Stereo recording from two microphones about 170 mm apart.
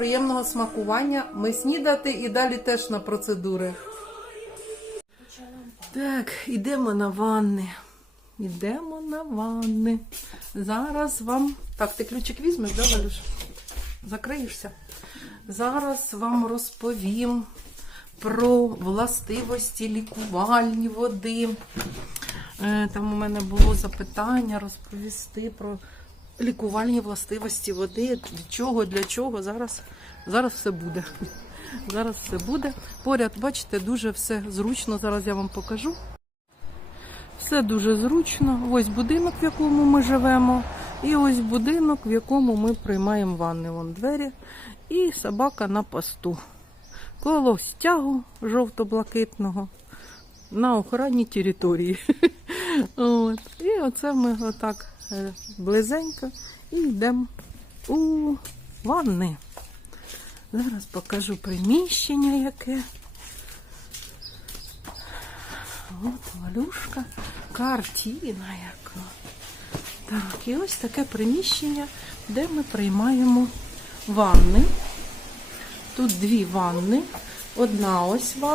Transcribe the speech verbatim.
Приємного смакування. Ми снідати і далі теж на процедури. Так, йдемо на ванни. Йдемо на ванни. Зараз вам... Так, ти ключик візьмеш, да, Валюш? Закриєшся? Зараз вам розповім про властивості лікувальні води. Там у мене було запитання розповісти про лікувальні властивості води. Від чого, для чого. Зараз, зараз все буде. Зараз все буде. Поряд, бачите, дуже все зручно. Зараз я вам покажу. Все дуже зручно. Ось будинок, в якому ми живемо. І ось будинок, в якому ми приймаємо ванни. Вон двері. І собака на посту. Коло стягу жовто-блакитного на охоронній території. От. І оце ми отак близенько і йдемо у ванни. Зараз покажу приміщення яке. От Валюшка, картина яка. Так, і ось таке приміщення, де ми приймаємо ванни. Тут дві ванни. Одна ось ванна.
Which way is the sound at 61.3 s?
5° left (ahead or behind).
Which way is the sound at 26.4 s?
Centre (ahead or behind).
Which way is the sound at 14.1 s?
Centre (ahead or behind).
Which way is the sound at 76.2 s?
Centre (ahead or behind).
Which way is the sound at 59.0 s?
10° left (ahead or behind).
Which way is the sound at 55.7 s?
15° left (ahead or behind).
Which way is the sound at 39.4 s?
15° left (ahead or behind).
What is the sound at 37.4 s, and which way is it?
Speech, 10° left (ahead or behind).